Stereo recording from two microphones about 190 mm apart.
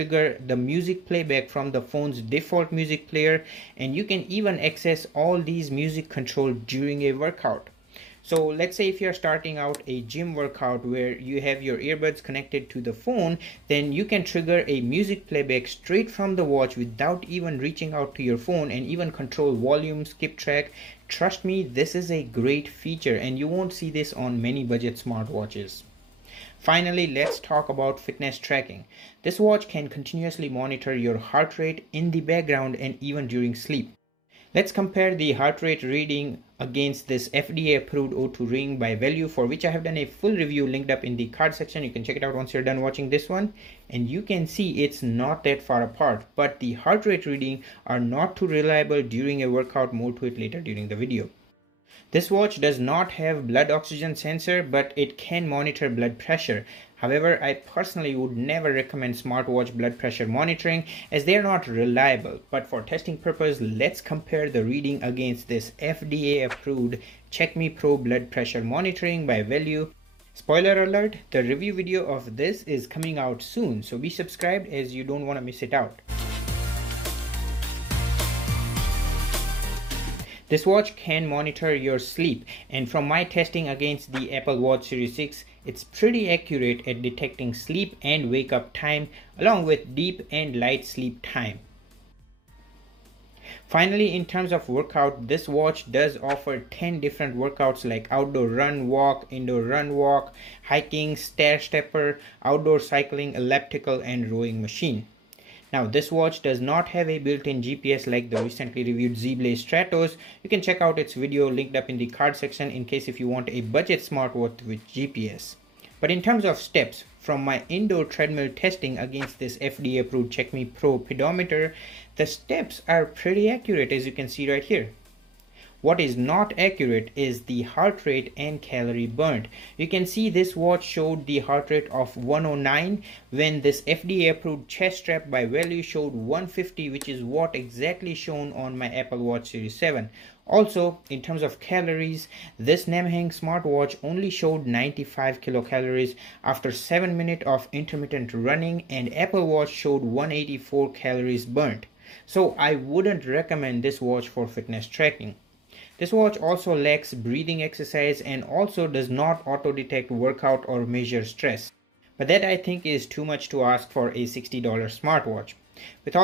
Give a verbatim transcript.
trigger the music playback from the phone's default music player, and you can even access all these music controls during a workout. So let's say if you're starting out a gym workout where you have your earbuds connected to the phone, then you can trigger a music playback straight from the watch without even reaching out to your phone, and even control volume, skip track. Trust me, this is a great feature and you won't see this on many budget smartwatches. Finally, let's talk about fitness tracking. This watch can continuously monitor your heart rate in the background and even during sleep. Let's compare the heart rate reading against this F D A approved O two ring by Velue, for which I have done a full review linked up in the card section. You can check it out once you're done watching this one, and you can see it's not that far apart, but the heart rate reading are not too reliable during a workout. More to it later during the video. This watch does not have blood oxygen sensor, but it can monitor blood pressure. However, I personally would never recommend smartwatch blood pressure monitoring as they are not reliable. But for testing purpose, let's compare the reading against this F D A approved CheckMe Pro blood pressure monitoring by Velue. Spoiler alert, the review video of this is coming out soon, so be subscribed as you don't want to miss it out. This watch can monitor your sleep, and from my testing against the Apple Watch Series six, it's pretty accurate at detecting sleep and wake up time along with deep and light sleep time. Finally, in terms of workout, this watch does offer ten different workouts like outdoor run, walk, indoor run, walk, hiking, stair stepper, outdoor cycling, elliptical, and rowing machine. Now, this watch does not have a built-in G P S like the recently reviewed Z-Blaze Stratos. You can check out its video linked up in the card section in case if you want a budget smartwatch with G P S. But in terms of steps, from my indoor treadmill testing against this F D A approved CheckMe Pro pedometer, the steps are pretty accurate as you can see right here. What is not accurate is the heart rate and calorie burnt. You can see this watch showed the heart rate of one oh nine when this F D A approved chest strap by Velue showed one fifty, which is what exactly shown on my Apple Watch Series seven. Also, in terms of calories, this Namheng smartwatch only showed ninety-five kilocalories after seven minutes of intermittent running, and Apple Watch showed one hundred eighty-four calories burnt. So I wouldn't recommend this watch for fitness tracking. This watch also lacks breathing exercise and also does not auto-detect workout or measure stress. But that I think is too much to ask for a sixty dollar smartwatch. With all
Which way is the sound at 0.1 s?
40° right (ahead or behind).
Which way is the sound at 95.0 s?
35° right (ahead or behind).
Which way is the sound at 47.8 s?
40° right (ahead or behind).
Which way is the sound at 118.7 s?
40° right (ahead or behind).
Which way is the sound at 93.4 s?
35° right (ahead or behind).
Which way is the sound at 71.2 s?
40° right (ahead or behind).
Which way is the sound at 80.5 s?
35° right (ahead or behind).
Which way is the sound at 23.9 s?
40° right (ahead or behind).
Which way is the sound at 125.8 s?
35° right (ahead or behind).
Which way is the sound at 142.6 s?
35° right (ahead or behind).